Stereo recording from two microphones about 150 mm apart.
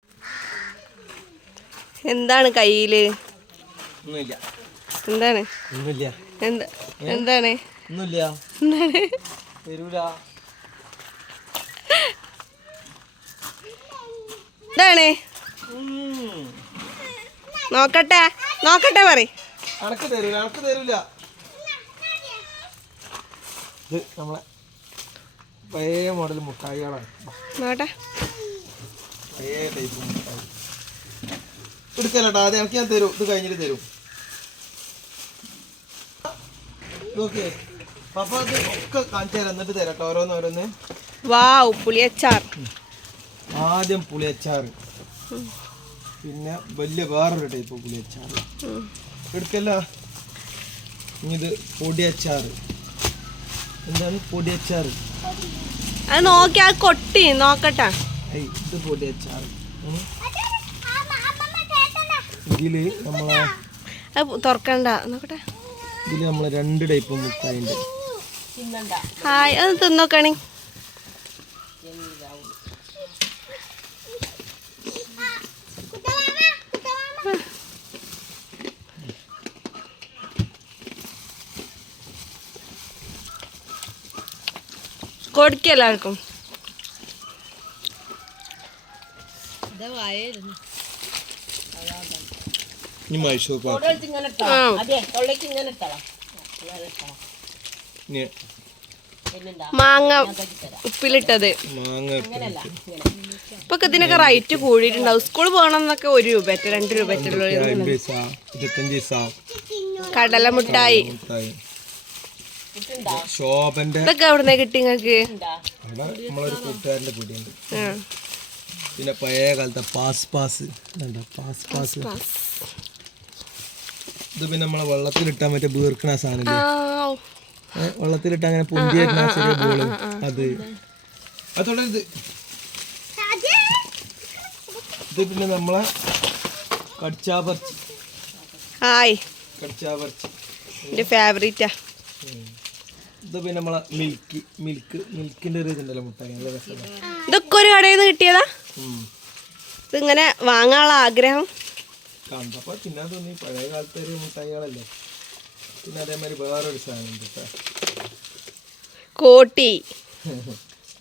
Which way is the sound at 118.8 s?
90° right.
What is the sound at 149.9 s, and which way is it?
Speech, 5° right (ahead or behind).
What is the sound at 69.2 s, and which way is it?
Speech, 5° right (ahead or behind).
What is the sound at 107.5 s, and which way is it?
A child's voice, 90° right.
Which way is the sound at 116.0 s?
90° right.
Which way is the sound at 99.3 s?
Centre (ahead or behind).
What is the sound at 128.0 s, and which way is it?
Speech, 90° right.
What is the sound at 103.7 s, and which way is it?
Speech, 5° left (ahead or behind).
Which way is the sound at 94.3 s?
5° left (ahead or behind).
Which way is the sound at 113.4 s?
90° right.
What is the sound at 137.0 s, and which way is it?
Speech, 40° right (ahead or behind).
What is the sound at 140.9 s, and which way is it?
Speech, 5° left (ahead or behind).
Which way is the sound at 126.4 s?
Centre (ahead or behind).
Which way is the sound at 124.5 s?
90° right.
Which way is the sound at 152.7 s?
45° right (ahead or behind).